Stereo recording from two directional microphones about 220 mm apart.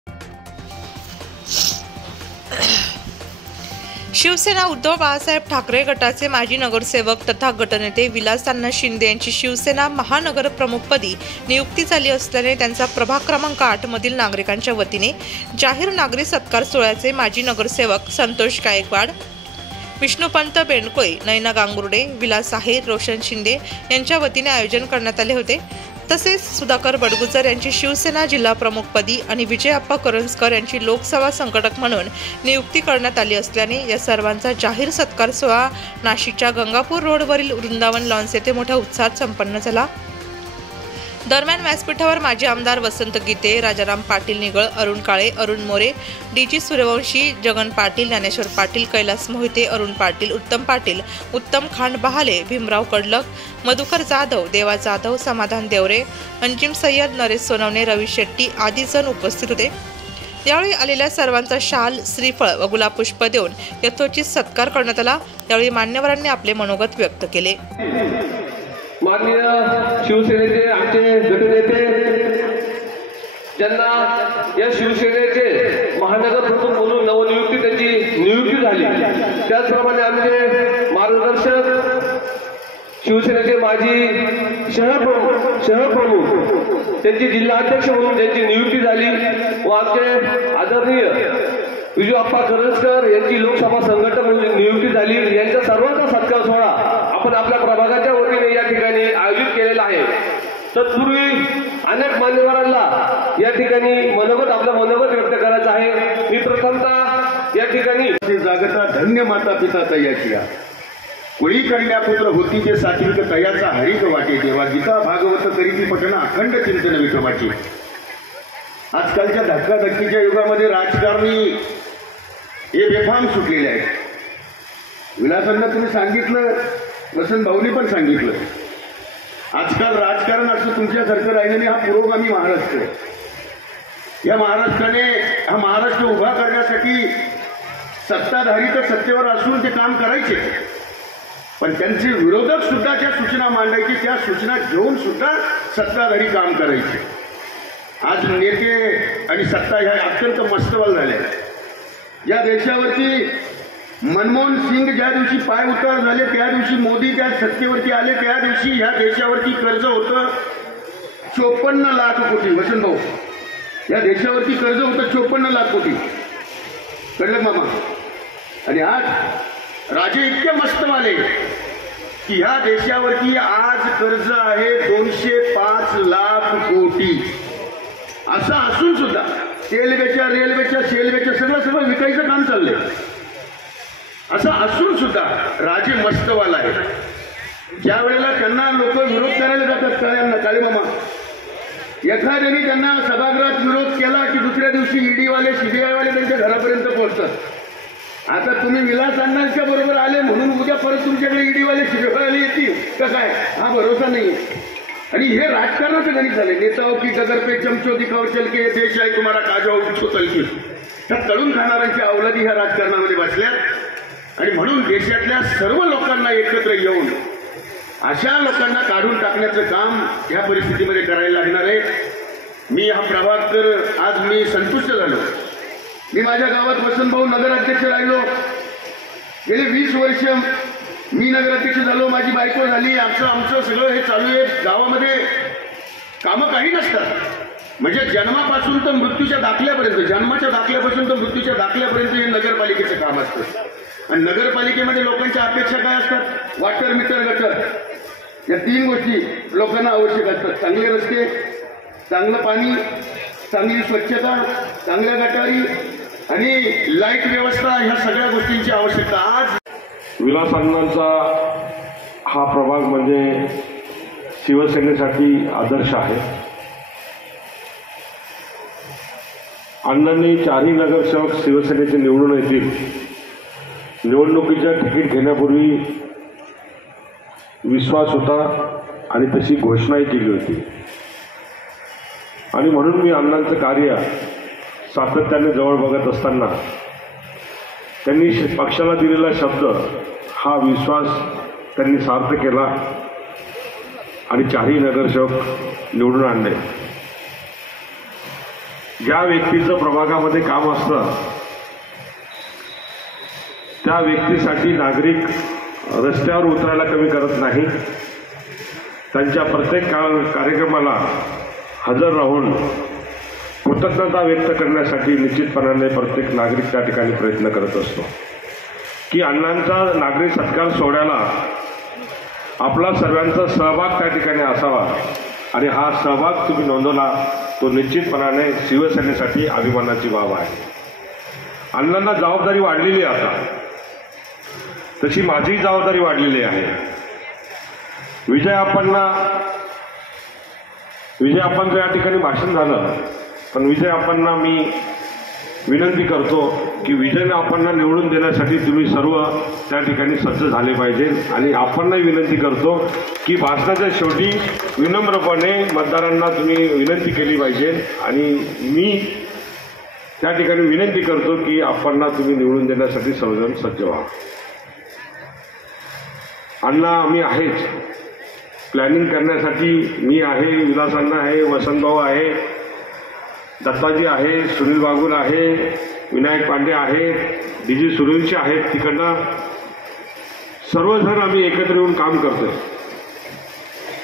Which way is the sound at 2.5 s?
10° right (ahead or behind).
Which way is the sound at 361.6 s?
15° left (ahead or behind).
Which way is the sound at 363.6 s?
15° left (ahead or behind).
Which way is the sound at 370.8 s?
15° left (ahead or behind).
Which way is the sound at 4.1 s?
Centre (ahead or behind).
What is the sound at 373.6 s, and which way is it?
A man's voice, 20° left (ahead or behind).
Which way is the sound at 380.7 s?
15° left (ahead or behind).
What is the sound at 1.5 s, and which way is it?
Music, 20° right (ahead or behind).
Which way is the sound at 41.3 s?
Centre (ahead or behind).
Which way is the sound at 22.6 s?
5° right (ahead or behind).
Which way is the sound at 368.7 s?
15° left (ahead or behind).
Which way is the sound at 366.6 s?
15° left (ahead or behind).